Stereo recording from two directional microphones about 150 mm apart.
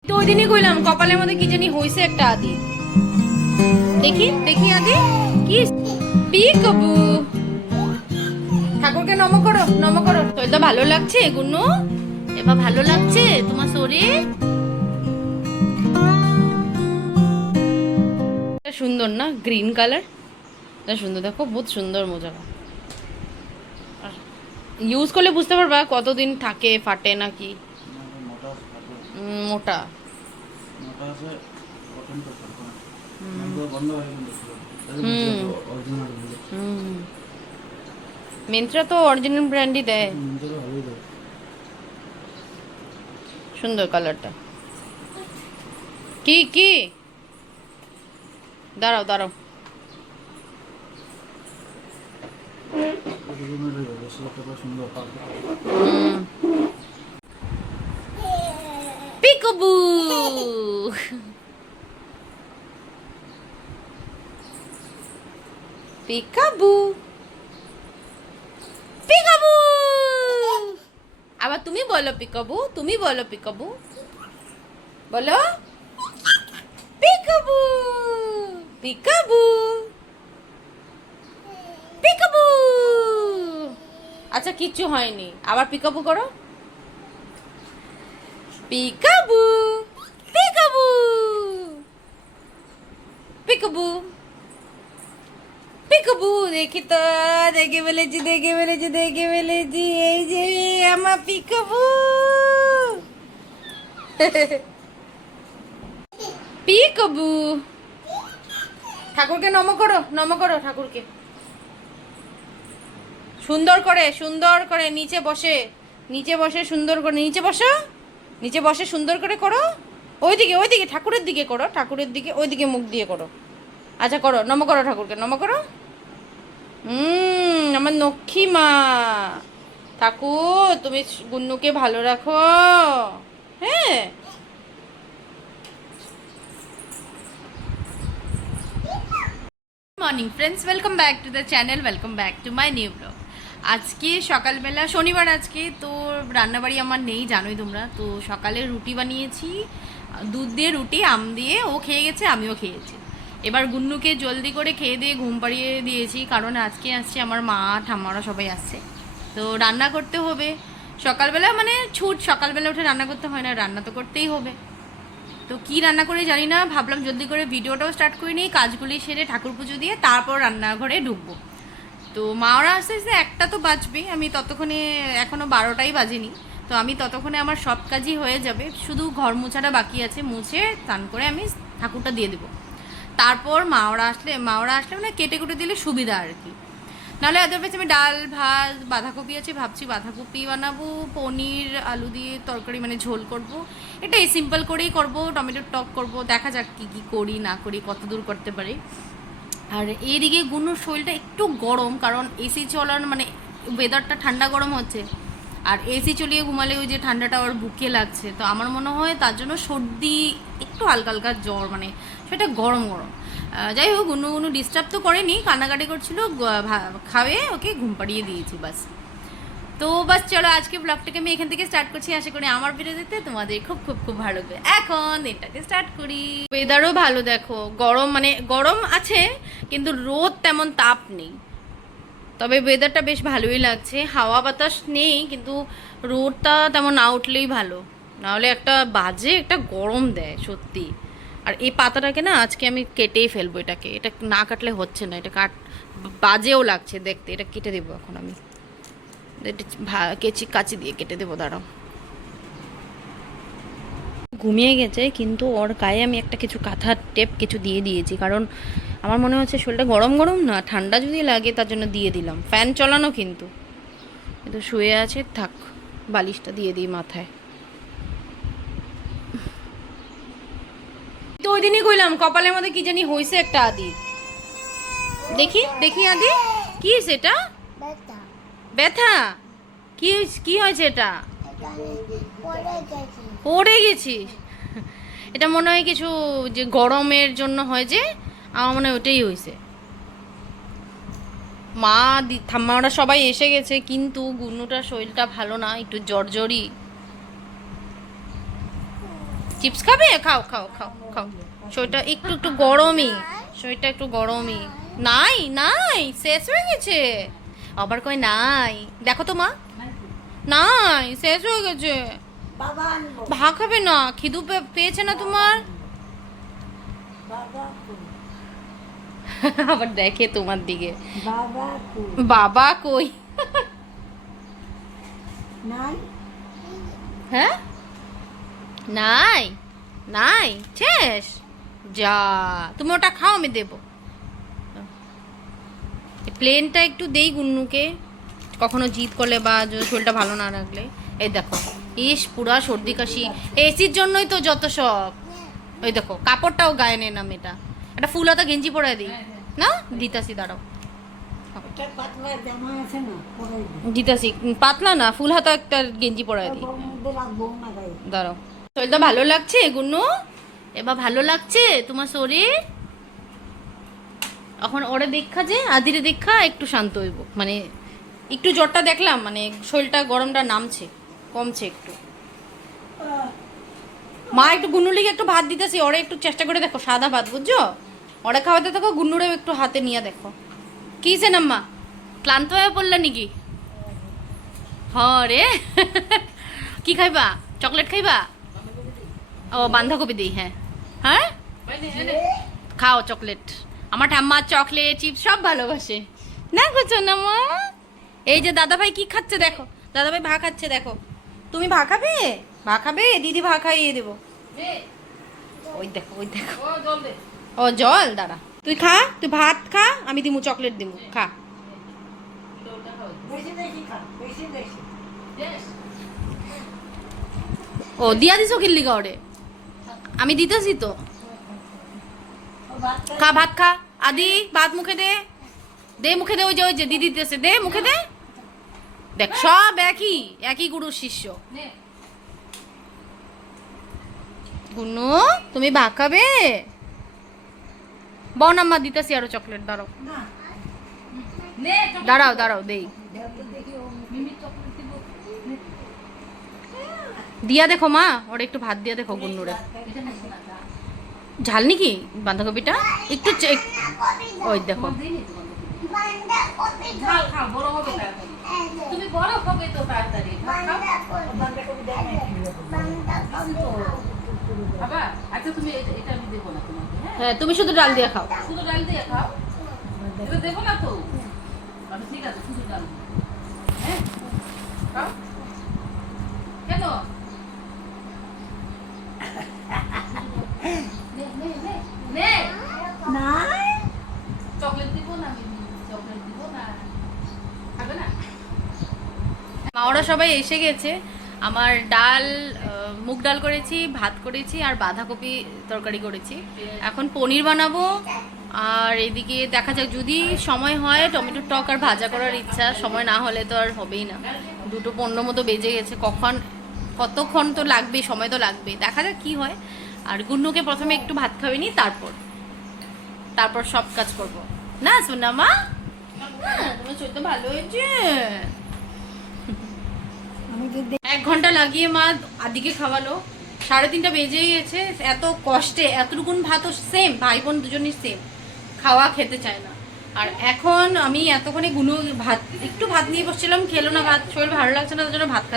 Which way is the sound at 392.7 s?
5° left (ahead or behind).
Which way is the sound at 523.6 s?
5° right (ahead or behind).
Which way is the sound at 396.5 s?
10° left (ahead or behind).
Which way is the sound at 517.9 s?
15° right (ahead or behind).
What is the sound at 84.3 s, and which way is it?
A woman's voice, 5° left (ahead or behind).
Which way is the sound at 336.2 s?
5° left (ahead or behind).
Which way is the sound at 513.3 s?
10° right (ahead or behind).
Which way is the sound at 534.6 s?
5° right (ahead or behind).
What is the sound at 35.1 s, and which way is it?
A woman's voice, 5° left (ahead or behind).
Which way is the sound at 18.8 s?
Centre (ahead or behind).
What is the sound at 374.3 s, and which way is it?
A woman's voice, 10° left (ahead or behind).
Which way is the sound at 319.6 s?
20° left (ahead or behind).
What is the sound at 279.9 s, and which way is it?
A woman's voice, 10° left (ahead or behind).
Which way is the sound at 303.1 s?
20° left (ahead or behind).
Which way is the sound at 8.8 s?
15° right (ahead or behind).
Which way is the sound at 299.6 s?
Centre (ahead or behind).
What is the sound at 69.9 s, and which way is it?
Baby cry, centre (ahead or behind).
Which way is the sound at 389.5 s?
10° left (ahead or behind).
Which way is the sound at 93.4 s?
5° left (ahead or behind).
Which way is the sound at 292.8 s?
Centre (ahead or behind).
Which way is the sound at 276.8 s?
10° left (ahead or behind).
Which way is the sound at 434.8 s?
Centre (ahead or behind).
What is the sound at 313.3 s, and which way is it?
A woman's voice, centre (ahead or behind).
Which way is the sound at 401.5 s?
15° left (ahead or behind).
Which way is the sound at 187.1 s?
5° right (ahead or behind).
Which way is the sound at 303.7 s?
5° left (ahead or behind).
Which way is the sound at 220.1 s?
5° right (ahead or behind).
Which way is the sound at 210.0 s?
5° right (ahead or behind).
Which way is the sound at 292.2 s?
20° left (ahead or behind).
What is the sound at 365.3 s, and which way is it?
A woman's voice, 25° left (ahead or behind).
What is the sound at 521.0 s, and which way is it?
A woman's voice, 5° right (ahead or behind).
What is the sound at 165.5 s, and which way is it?
A woman's voice, 10° right (ahead or behind).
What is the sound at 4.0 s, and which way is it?
Speech, 35° left (ahead or behind).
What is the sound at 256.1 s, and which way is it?
A woman's voice, centre (ahead or behind).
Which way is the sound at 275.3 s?
35° left (ahead or behind).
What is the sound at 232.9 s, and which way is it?
A woman's voice, centre (ahead or behind).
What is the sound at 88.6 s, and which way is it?
Speech, centre (ahead or behind).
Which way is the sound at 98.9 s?
10° left (ahead or behind).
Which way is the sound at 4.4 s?
20° left (ahead or behind).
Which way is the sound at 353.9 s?
Centre (ahead or behind).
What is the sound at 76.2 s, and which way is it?
Dog, centre (ahead or behind).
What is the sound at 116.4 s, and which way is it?
A woman's voice, 5° right (ahead or behind).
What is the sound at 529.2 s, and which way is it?
A woman's voice, 10° right (ahead or behind).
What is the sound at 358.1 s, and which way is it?
A woman's voice, centre (ahead or behind).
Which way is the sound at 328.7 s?
5° left (ahead or behind).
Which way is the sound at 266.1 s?
20° right (ahead or behind).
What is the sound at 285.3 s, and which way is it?
A woman's voice, 5° left (ahead or behind).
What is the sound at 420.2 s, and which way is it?
A woman's voice, centre (ahead or behind).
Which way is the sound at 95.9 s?
Centre (ahead or behind).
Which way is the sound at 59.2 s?
Centre (ahead or behind).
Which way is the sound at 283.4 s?
10° left (ahead or behind).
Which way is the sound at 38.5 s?
Centre (ahead or behind).